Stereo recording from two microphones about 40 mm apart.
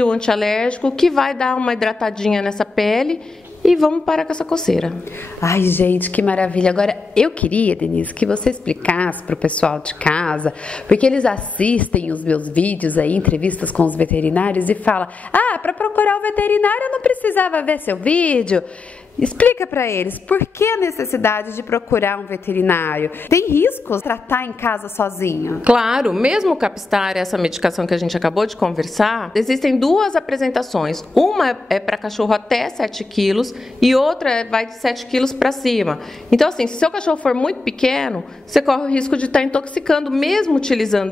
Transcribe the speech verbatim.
O antialérgico que vai dar uma hidratadinha nessa pele e vamos parar com essa coceira. Ai, gente, que maravilha. Agora, eu queria, Denise, que você explicasse para o pessoal de casa, porque eles assistem os meus vídeos aí, entrevistas com os veterinários e falam, ah, para procurar o veterinário eu não precisava ver seu vídeo. Explica para eles por que a necessidade de procurar um veterinário. Tem riscos tratar em casa sozinho? Claro, mesmo o Capstar, essa medicação que a gente acabou de conversar, existem duas apresentações. Uma é para cachorro até sete quilos e outra vai de sete quilos para cima. Então assim, se seu cachorro for muito pequeno, você corre o risco de estar intoxicando mesmo utilizando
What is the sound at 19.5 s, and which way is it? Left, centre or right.
A woman's voice, left.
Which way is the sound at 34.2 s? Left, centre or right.
Centre.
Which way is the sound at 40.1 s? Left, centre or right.
Centre.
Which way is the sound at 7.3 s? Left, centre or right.
Left.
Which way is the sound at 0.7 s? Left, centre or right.
Left.